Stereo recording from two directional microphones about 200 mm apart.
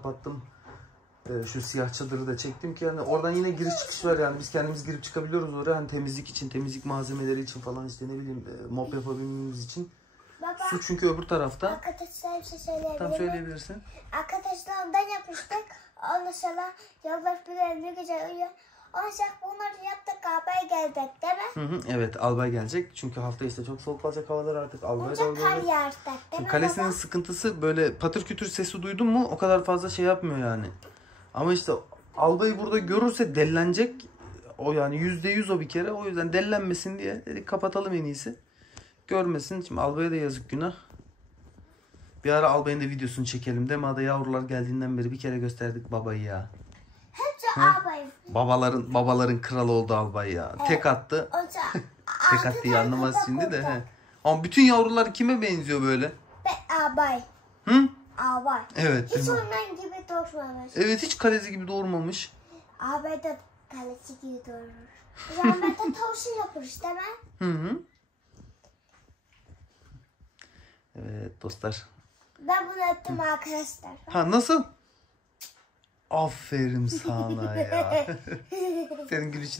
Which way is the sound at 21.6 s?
5° right (ahead or behind).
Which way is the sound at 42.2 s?
5° left (ahead or behind).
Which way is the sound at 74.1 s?
Centre (ahead or behind).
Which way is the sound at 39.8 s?
5° right (ahead or behind).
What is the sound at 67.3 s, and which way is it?
Speech, 5° right (ahead or behind).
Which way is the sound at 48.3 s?
Centre (ahead or behind).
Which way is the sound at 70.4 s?
5° right (ahead or behind).